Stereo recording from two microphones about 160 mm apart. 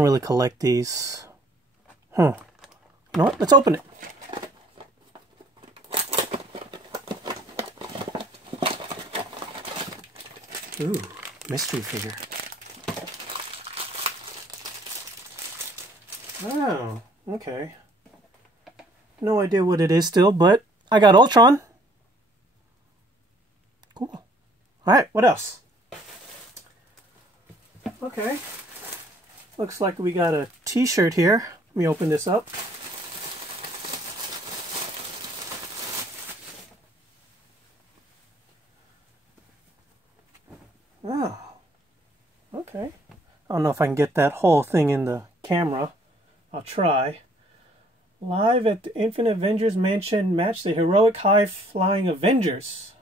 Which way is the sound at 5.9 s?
35° right (ahead or behind).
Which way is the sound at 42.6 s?
15° right (ahead or behind).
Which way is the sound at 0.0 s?
20° right (ahead or behind).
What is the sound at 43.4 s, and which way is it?
Speech, 20° right (ahead or behind).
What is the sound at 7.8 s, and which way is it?
Horse, 30° right (ahead or behind).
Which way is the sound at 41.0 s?
25° right (ahead or behind).